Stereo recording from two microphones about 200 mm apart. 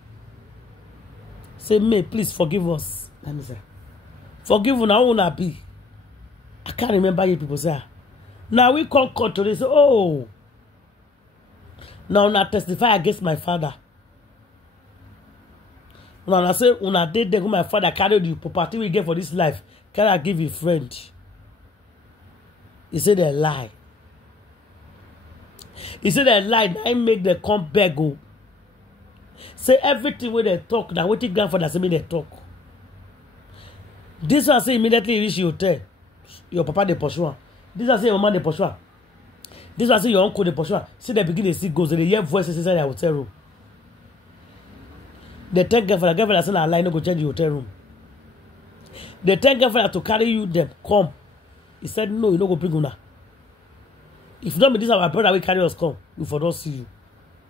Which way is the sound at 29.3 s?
30° left (ahead or behind).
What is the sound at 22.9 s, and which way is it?
Speech, 25° left (ahead or behind).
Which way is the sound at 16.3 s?
30° left (ahead or behind).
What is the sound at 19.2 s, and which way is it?
Speech, 30° left (ahead or behind).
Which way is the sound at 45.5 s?
25° left (ahead or behind).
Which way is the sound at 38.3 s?
25° left (ahead or behind).